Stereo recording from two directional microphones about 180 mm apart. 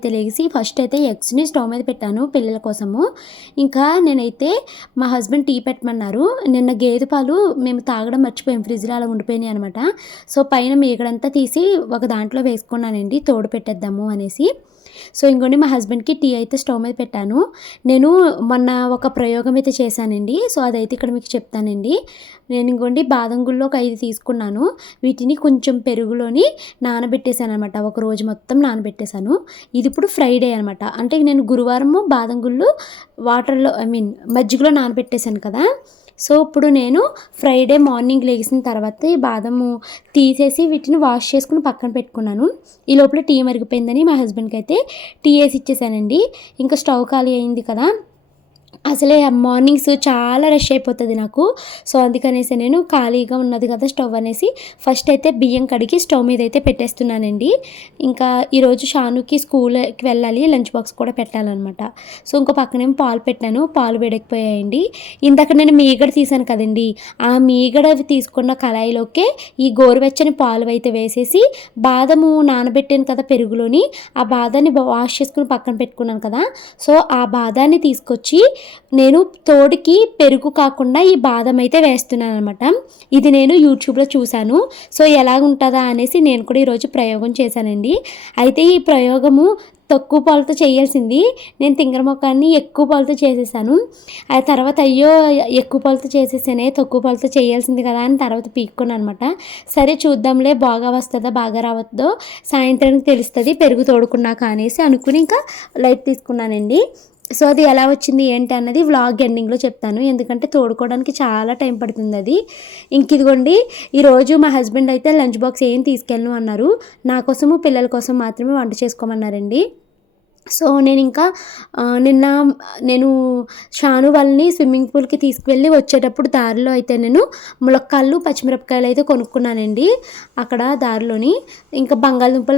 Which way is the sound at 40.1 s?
30° left (ahead or behind).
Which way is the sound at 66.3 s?
35° left (ahead or behind).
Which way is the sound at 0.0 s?
30° left (ahead or behind).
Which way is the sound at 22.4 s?
25° left (ahead or behind).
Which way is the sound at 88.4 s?
30° left (ahead or behind).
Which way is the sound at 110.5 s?
30° left (ahead or behind).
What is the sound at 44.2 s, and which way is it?
A woman's voice, 25° left (ahead or behind).